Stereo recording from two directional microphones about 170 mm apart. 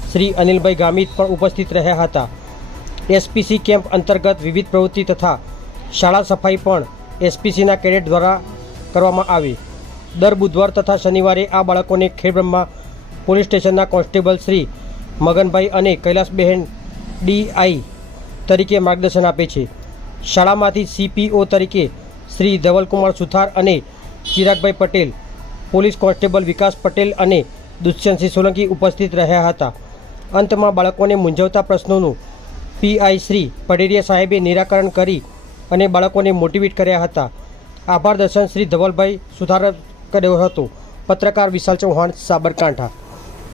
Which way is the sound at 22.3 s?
35° left (ahead or behind).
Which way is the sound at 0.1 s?
35° left (ahead or behind).